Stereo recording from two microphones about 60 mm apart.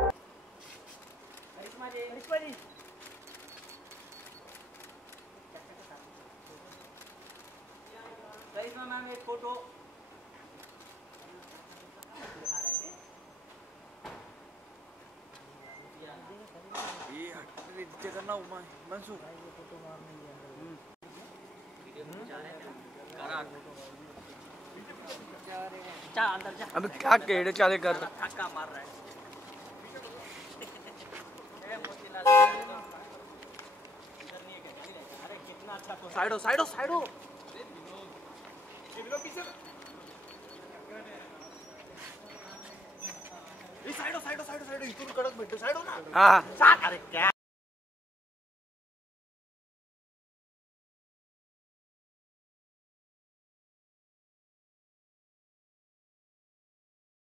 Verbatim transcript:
करिश्मा जी, करिश्मा जी। करिश्मा ma'am एक photo. ये हटने दीजिए करना उमा मंसूर फोटो मारने दिया वीडियो जा रहे हैं करा जा अंदर जा। अब क्या केड़े चाले कर धक्का मार रहा है ए मोतीलाल इधर नहीं है क्या? अरे कितना अच्छा तो साइड हो साइड हो साइड हो ये लोग पीछे ये साइड हो साइड हो साइड हो साइड इथून कडक भेटतो साइड हो ना। हां साथ अरे क्या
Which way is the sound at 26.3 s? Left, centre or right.
Centre.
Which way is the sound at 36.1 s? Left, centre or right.
Centre.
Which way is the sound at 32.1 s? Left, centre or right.
Left.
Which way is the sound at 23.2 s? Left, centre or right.
Centre.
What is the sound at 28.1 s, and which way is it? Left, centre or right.
Speech, left.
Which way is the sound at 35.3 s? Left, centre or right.
Left.